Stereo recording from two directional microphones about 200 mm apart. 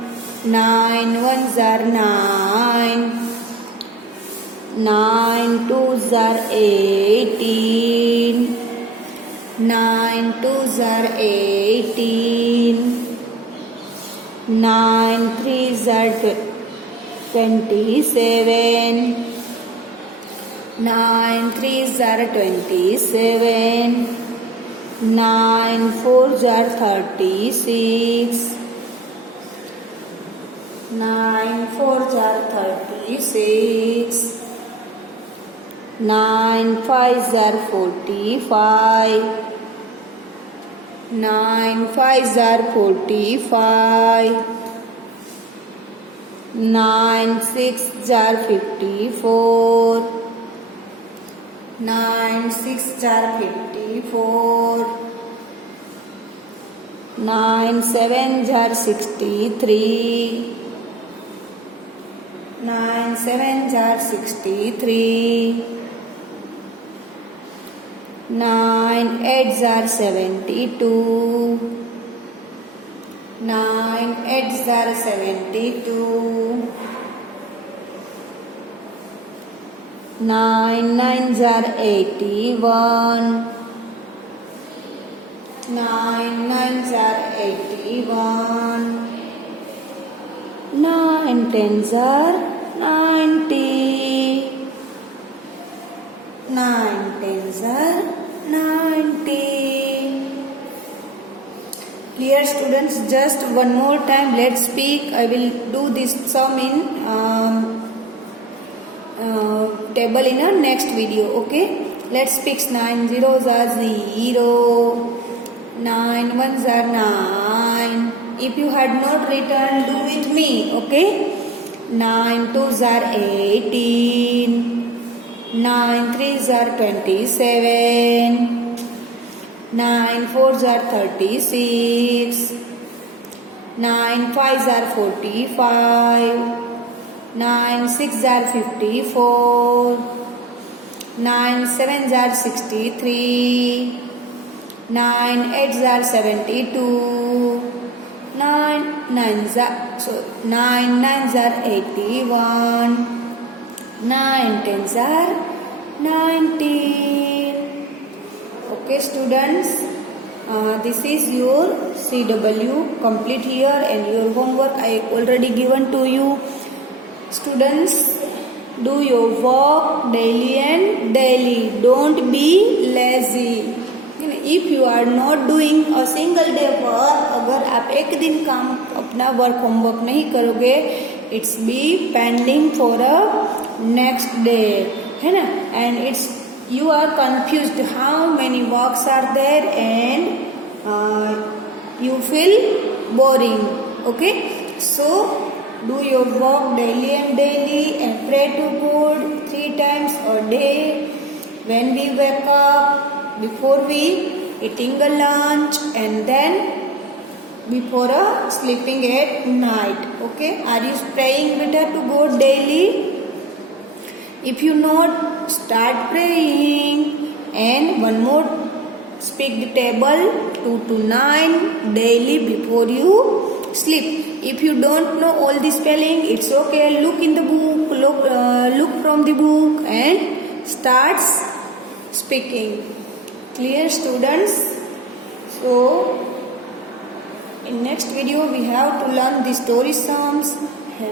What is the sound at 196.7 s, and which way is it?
A woman's voice, 40° right (ahead or behind).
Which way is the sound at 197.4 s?
40° right (ahead or behind).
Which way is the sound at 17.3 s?
30° right (ahead or behind).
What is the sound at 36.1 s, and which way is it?
Speech, 30° right (ahead or behind).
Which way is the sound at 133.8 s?
35° right (ahead or behind).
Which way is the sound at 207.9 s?
35° right (ahead or behind).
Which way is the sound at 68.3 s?
35° right (ahead or behind).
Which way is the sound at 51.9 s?
45° right (ahead or behind).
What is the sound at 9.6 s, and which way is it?
Female singing, 40° right (ahead or behind).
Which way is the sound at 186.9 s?
35° right (ahead or behind).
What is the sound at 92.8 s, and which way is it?
Mantra, 30° right (ahead or behind).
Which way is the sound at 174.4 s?
40° right (ahead or behind).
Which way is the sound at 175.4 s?
35° right (ahead or behind).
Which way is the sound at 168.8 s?
30° right (ahead or behind).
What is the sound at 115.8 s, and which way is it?
A woman's voice, 40° right (ahead or behind).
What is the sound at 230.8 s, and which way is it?
A woman's voice, 45° right (ahead or behind).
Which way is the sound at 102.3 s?
45° right (ahead or behind).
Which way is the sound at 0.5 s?
35° right (ahead or behind).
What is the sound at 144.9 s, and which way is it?
A woman's voice, 35° right (ahead or behind).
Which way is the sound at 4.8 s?
30° right (ahead or behind).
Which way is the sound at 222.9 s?
40° right (ahead or behind).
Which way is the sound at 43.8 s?
35° right (ahead or behind).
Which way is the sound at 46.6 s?
30° right (ahead or behind).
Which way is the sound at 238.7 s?
40° right (ahead or behind).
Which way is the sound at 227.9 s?
40° right (ahead or behind).